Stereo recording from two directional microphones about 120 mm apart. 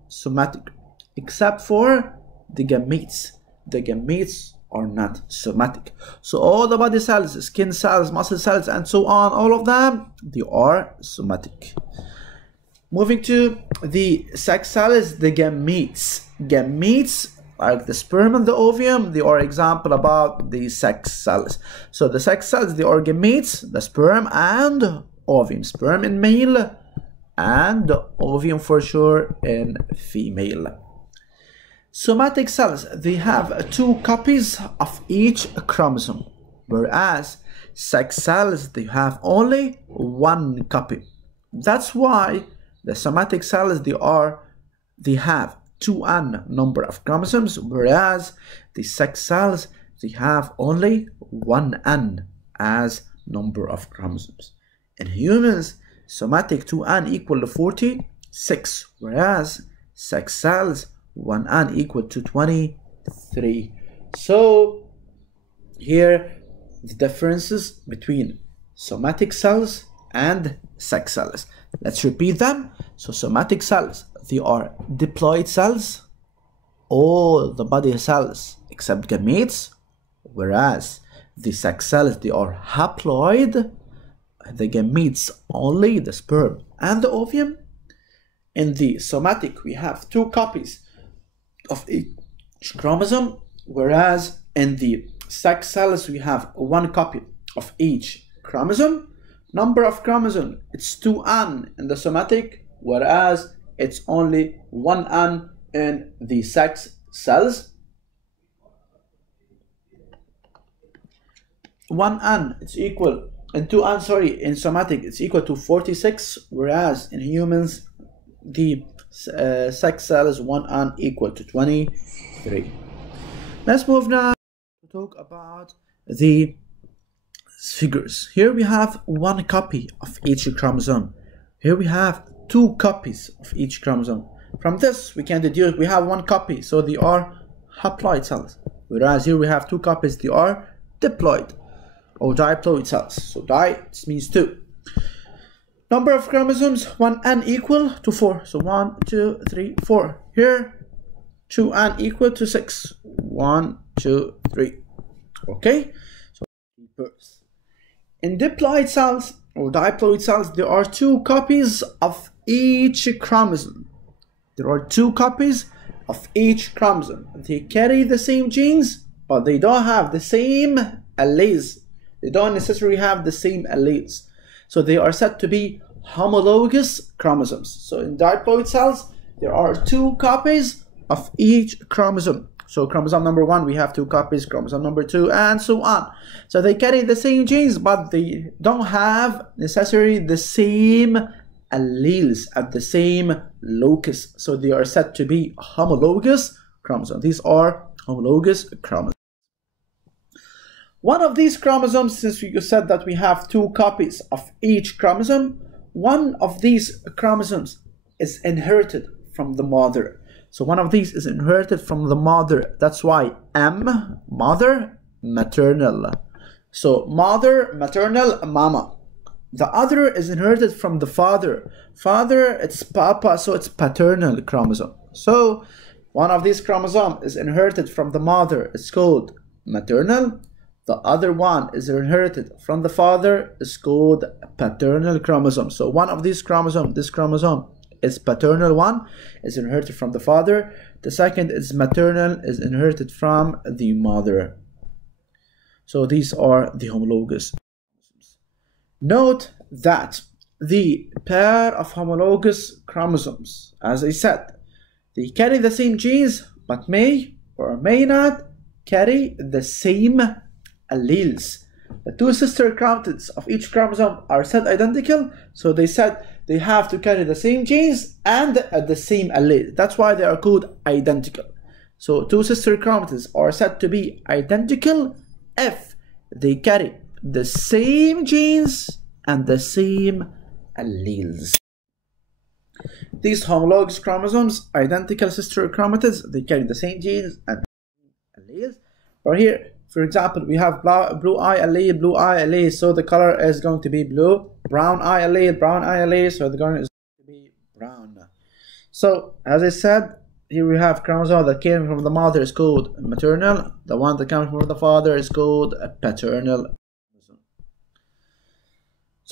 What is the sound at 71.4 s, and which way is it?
Speech, 35° right (ahead or behind).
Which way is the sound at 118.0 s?
40° right (ahead or behind).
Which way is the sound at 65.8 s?
40° right (ahead or behind).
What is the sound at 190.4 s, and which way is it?
Speech, 35° right (ahead or behind).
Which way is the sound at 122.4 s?
35° right (ahead or behind).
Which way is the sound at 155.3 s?
35° right (ahead or behind).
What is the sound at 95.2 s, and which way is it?
Speech, 35° right (ahead or behind).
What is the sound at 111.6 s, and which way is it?
Speech, 40° right (ahead or behind).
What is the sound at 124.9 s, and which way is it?
Speech, 35° right (ahead or behind).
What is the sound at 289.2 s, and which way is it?
Speech, 40° right (ahead or behind).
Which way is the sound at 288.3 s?
40° right (ahead or behind).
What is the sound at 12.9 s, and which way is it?
Speech, 40° right (ahead or behind).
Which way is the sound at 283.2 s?
35° right (ahead or behind).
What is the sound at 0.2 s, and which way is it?
Speech, 35° right (ahead or behind).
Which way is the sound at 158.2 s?
35° right (ahead or behind).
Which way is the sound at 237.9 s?
35° right (ahead or behind).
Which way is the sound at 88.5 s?
35° right (ahead or behind).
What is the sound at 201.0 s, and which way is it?
Speech, 35° right (ahead or behind).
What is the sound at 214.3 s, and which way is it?
Speech, 30° right (ahead or behind).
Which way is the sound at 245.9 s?
35° right (ahead or behind).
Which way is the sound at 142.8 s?
35° right (ahead or behind).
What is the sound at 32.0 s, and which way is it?
Speech, 35° right (ahead or behind).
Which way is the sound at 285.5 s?
40° right (ahead or behind).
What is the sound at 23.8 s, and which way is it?
Speech, 35° right (ahead or behind).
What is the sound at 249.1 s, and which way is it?
Speech, 35° right (ahead or behind).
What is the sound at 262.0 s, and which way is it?
Speech, 40° right (ahead or behind).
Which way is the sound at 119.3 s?
40° right (ahead or behind).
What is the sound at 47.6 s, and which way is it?
Speech, 35° right (ahead or behind).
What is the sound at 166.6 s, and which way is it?
A man's voice, 35° right (ahead or behind).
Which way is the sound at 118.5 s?
40° right (ahead or behind).